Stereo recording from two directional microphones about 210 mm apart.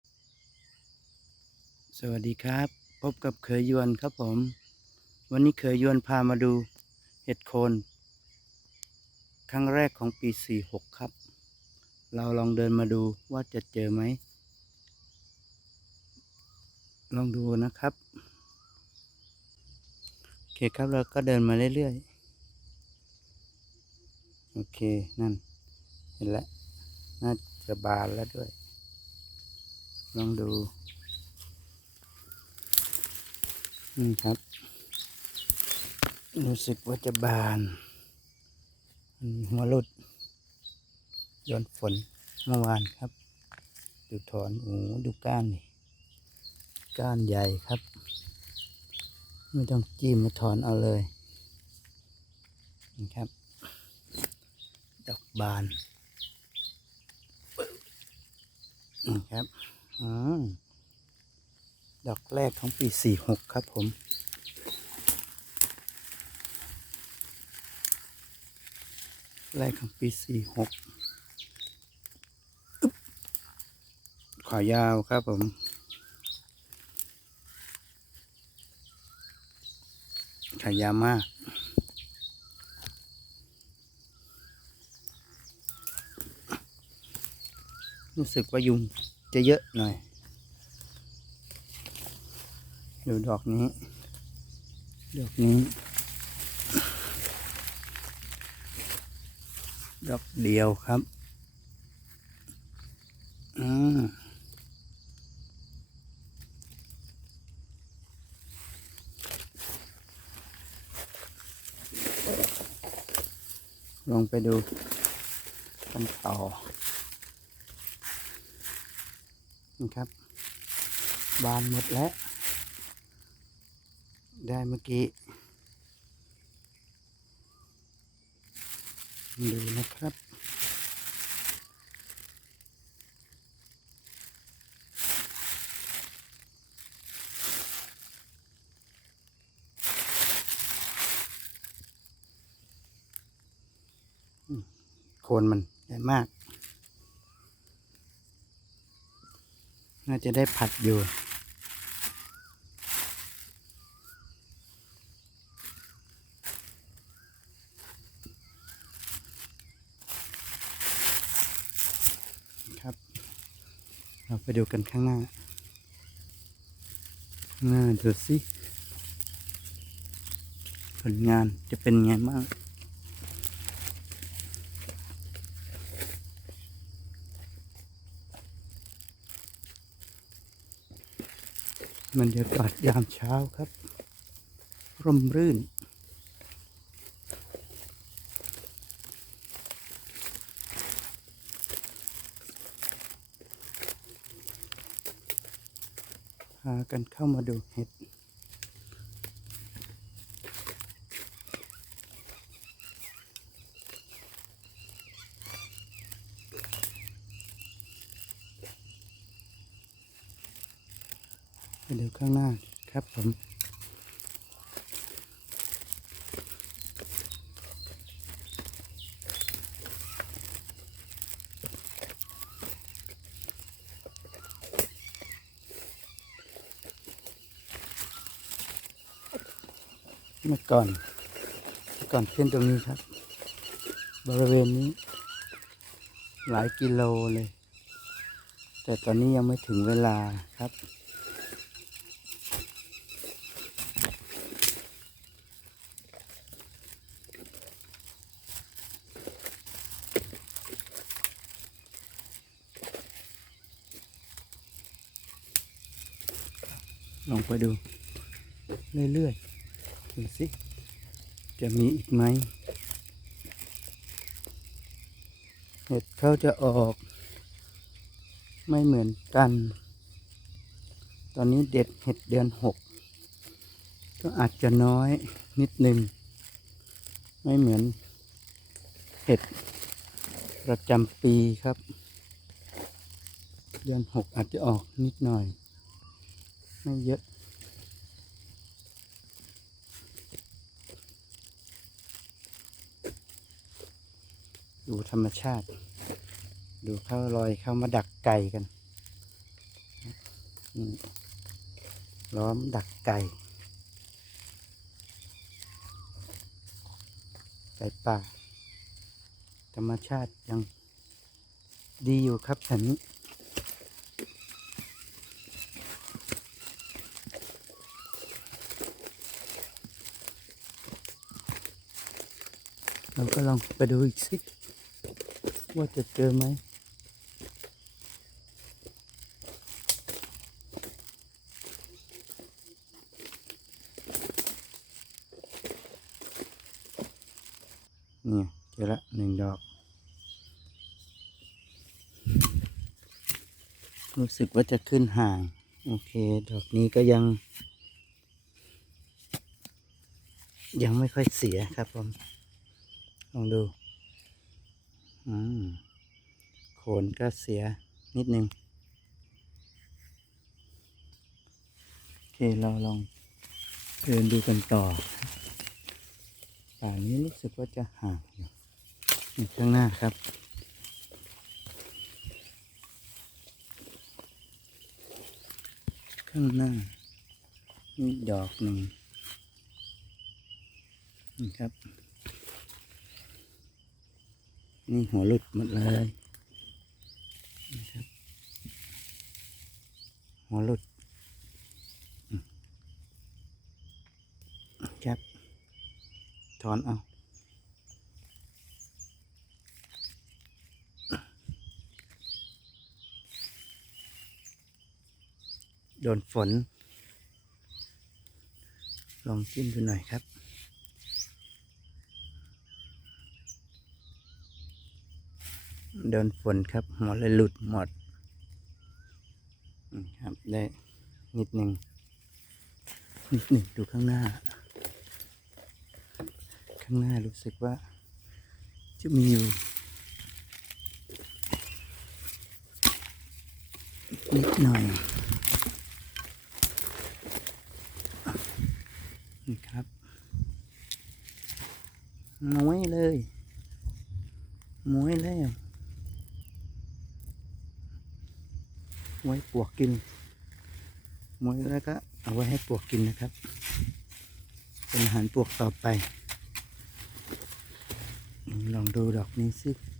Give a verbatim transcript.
สวัสดีครับพบกับเคยยวนครับผมวันนี้เคยยวนพามาดูเห็ดโคนครั้งแรกของปีสี่หกครับเราลองเดินมาดูว่าจะเจอไหมลองดูนะครับโอเคครับเราก็เดินมาเรื่อยๆโอเคนั่นเห็นแล้วน่าจะบานแล้วด้วยลองดูนี่ครับรู้สึกว่าจะบานหัวหลุดย้อนฝนเมื่อวานครับดูถอนโอ้ดูก้านนี่ก้านใหญ่ครับไม่ต้องจิ้มมาถอนเอาเลยนี่ครับดอกบานนี่ครับอืมดอกแรกของปีสี่หกครับผมแรกของปีสี่หกขายาวครับผมขายาวมากรู้สึกว่ายุงจะเยอะหน่อยดูดอกนี้ดอกนี้ดอกเดียวครับอืมลองไปดูกันต่อนี่ครับบานหมดแล้วได้เมื่อกี้ดูนะครับโคนมันใหญ่มากน่าจะได้ผัดอยู่ครับเราไปดูกันข้างหน้าน่าดูสิผลงานจะเป็นไงบ้างบรรยากาศยามเช้าครับร่มรื่นพากันเข้ามาดูเห็ดไปดูข้างหน้าครับผมเมื่อก่อนเมื่อก่อนขึ้นตรงนี้ครับบริเวณนี้หลายกิโลเลยแต่ตอนนี้ยังไม่ถึงเวลาครับ ลองไปดูเรื่อยๆดูสิจะมีอีกไหมเห็ดเขาจะออกไม่เหมือนกันตอนนี้เด็ดเห็ดเดือนหกก็อาจจะน้อยนิดนึงไม่เหมือนเห็ดประจำปีครับเดือนหกอาจจะออกนิดหน่อยไม่เยอะดูธรรมชาติดูเขาลอยเข้ามาดักไก่กันล้อมดักไก่ไก่ป่าธรรมชาติยังดีอยู่ครับแถวนี้เราก็ลองไปดูอีกสิว่าจะเจอไหมนี่เจอละหนึ่งดอกรู้สึกว่าจะขึ้นห่างโอเคดอกนี้ก็ยังยังไม่ค่อยเสียครับผมลองดูอืมโคนก็เสียนิดนึงโอเคเราลองเดินดูกันต่อป่านี้รู้สึกว่าจะห่างอยู่ข้างหน้าครับข้างหน้านี่ดอกหนึ่งนี่ครับนี่หัวหลุดหมดเลยนะครับหัวหลุดครับถอนเอาโดนฝนลองจิ้มดูหน่อยครับโดนฝนครับหัวเลยหลุดหมดครับได้นิดหนึ่งนิดหนึ่งดูข้างหน้าข้างหน้ารู้สึกว่าจะมีอยู่นิดหน่อยนี่ครับม้วยเลยม้วยแล้วไว้ปวกกินม้วยแล้วก็เอาไว้ให้ปวกกินนะครับเป็นอาหารปวกต่อไปลองดูดอกนี้สิ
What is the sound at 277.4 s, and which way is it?
Speech, 20° left (ahead or behind).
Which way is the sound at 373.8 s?
35° right (ahead or behind).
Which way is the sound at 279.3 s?
45° right (ahead or behind).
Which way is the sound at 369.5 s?
25° left (ahead or behind).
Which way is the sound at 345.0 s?
15° left (ahead or behind).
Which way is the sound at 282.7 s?
50° right (ahead or behind).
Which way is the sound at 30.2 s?
5° left (ahead or behind).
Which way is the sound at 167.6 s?
Centre (ahead or behind).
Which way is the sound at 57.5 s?
15° left (ahead or behind).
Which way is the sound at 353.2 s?
15° left (ahead or behind).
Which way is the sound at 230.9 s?
50° right (ahead or behind).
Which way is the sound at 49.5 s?
20° left (ahead or behind).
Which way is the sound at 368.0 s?
30° left (ahead or behind).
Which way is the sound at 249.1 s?
50° right (ahead or behind).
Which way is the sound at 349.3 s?
Centre (ahead or behind).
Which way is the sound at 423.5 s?
15° left (ahead or behind).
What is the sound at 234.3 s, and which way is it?
Speech, 25° left (ahead or behind).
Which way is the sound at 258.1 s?
50° right (ahead or behind).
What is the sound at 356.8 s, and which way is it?
Speech, 10° left (ahead or behind).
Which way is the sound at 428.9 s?
15° left (ahead or behind).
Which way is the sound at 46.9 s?
10° left (ahead or behind).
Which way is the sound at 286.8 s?
15° left (ahead or behind).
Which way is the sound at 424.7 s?
45° right (ahead or behind).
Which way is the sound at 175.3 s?
55° right (ahead or behind).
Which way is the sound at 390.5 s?
5° left (ahead or behind).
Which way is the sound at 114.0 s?
20° left (ahead or behind).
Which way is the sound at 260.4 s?
15° left (ahead or behind).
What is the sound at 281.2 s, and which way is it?
Speech, 25° left (ahead or behind).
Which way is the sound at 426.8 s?
5° left (ahead or behind).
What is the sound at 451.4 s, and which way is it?
Speech, centre (ahead or behind).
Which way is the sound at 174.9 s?
55° right (ahead or behind).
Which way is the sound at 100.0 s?
10° left (ahead or behind).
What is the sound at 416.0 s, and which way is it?
Speech, 10° left (ahead or behind).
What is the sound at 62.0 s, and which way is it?
Speech, 10° left (ahead or behind).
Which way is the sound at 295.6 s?
50° right (ahead or behind).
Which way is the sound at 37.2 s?
10° left (ahead or behind).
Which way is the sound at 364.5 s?
35° left (ahead or behind).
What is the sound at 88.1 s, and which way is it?
Speech, 10° left (ahead or behind).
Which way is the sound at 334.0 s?
45° right (ahead or behind).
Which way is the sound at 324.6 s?
55° right (ahead or behind).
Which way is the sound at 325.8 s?
15° left (ahead or behind).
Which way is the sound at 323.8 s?
20° left (ahead or behind).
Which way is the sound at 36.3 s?
30° left (ahead or behind).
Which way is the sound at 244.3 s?
50° right (ahead or behind).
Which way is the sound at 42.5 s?
15° left (ahead or behind).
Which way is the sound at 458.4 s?
5° right (ahead or behind).